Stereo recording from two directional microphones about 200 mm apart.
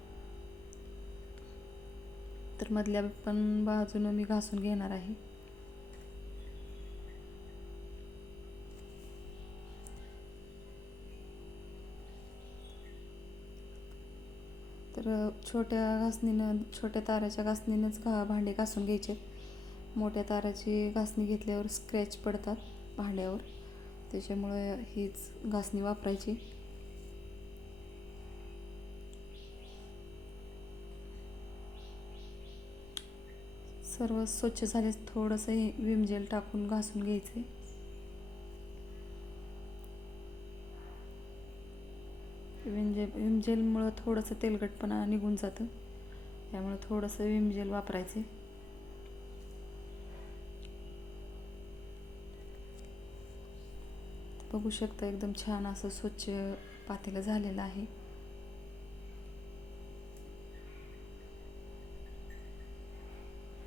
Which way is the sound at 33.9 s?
15° left (ahead or behind).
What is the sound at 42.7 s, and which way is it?
A woman's voice, 10° left (ahead or behind).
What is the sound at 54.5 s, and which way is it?
A woman's voice, 15° left (ahead or behind).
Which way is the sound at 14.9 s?
20° left (ahead or behind).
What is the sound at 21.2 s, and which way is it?
A woman's voice, 20° left (ahead or behind).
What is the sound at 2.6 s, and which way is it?
Speech, 10° left (ahead or behind).